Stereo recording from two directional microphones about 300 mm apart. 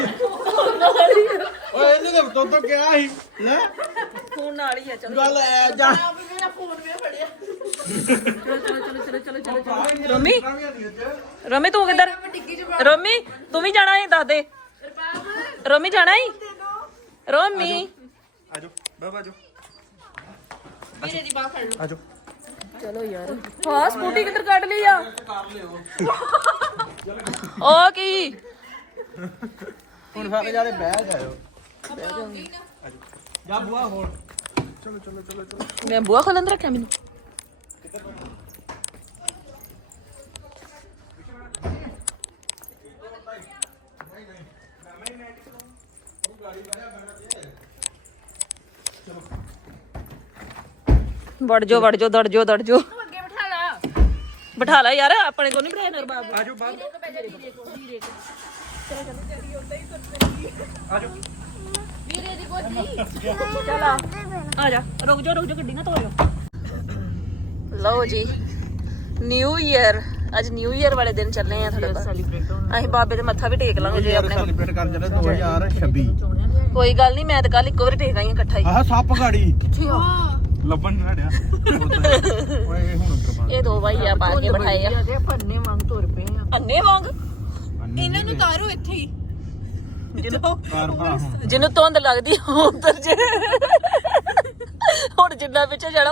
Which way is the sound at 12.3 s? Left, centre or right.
Left.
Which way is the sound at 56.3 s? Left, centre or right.
Right.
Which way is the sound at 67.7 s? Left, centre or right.
Centre.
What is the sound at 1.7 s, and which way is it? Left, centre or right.
Speech, centre.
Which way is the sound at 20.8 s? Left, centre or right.
Centre.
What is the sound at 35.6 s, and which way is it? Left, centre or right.
Speech, centre.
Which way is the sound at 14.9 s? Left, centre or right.
Left.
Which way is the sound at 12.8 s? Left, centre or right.
Centre.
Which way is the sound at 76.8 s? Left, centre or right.
Centre.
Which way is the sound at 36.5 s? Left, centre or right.
Right.